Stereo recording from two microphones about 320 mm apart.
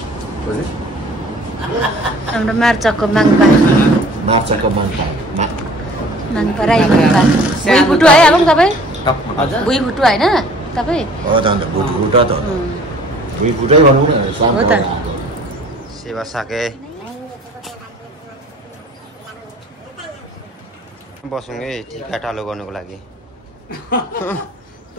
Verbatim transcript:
हाम्रो मार्चको माङपा मार्चको माङपा माङपा राई माङपा बुई फुटु है अब तपाईँ बुई फुटु हैन तपाईँ हो त अन्त बुई फुटु त बुई फुटै भन्नु न साम हो त सेवा सके बसौँ है टिका टालो गर्नुको लागि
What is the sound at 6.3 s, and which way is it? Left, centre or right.
A woman's voice, centre.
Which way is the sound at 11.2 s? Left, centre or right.
Centre.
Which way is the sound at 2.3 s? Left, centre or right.
Centre.